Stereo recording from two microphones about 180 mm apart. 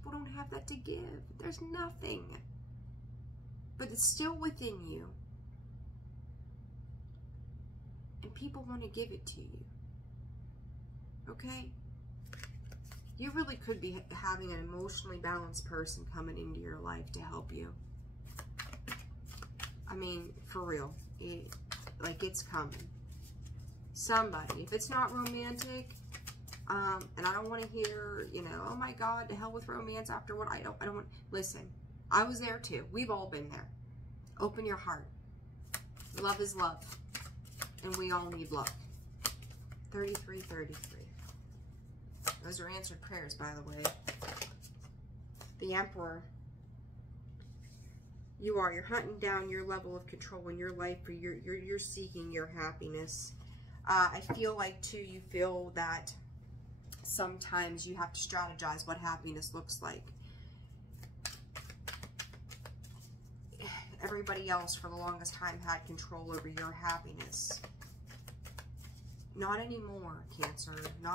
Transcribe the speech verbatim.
People don't have that to give. There's nothing. But it's still within you. And people want to give it to you. Okay? You really could be having an emotionally balanced person coming into your life to help you. I mean, for real. It, like, it's coming. Somebody. If it's not romantic, um, and I don't want to hear, you know, oh my God, to hell with romance after what I don't, I don't want, listen, I was there too. We've all been there. Open your heart. Love is love. And we all need love. thirty-three thirty-three. Those are answered prayers, by the way. The Emperor. You are. You're hunting down your level of control in your life. For you're, you're, you're seeking your happiness. Uh, I feel like, too, you feel that sometimes you have to strategize what happiness looks like. Everybody else, for the longest time, had control over your happiness. Not anymore, Cancer. Not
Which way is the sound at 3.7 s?
20° left (ahead or behind).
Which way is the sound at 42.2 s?
20° left (ahead or behind).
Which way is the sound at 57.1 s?
30° left (ahead or behind).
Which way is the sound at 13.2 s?
15° left (ahead or behind).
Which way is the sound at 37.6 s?
10° left (ahead or behind).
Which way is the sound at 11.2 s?
20° left (ahead or behind).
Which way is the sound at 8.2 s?
20° left (ahead or behind).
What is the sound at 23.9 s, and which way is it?
Speech, 15° left (ahead or behind).